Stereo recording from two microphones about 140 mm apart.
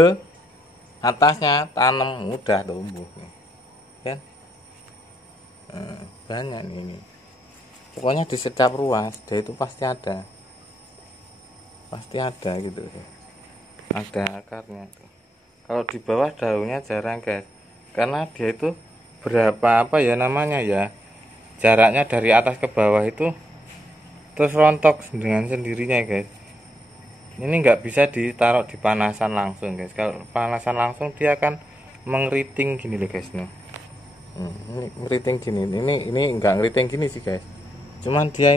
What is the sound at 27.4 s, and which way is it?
Speech, 10° right (ahead or behind).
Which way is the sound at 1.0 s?
25° left (ahead or behind).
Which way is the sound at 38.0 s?
40° left (ahead or behind).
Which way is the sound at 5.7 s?
35° left (ahead or behind).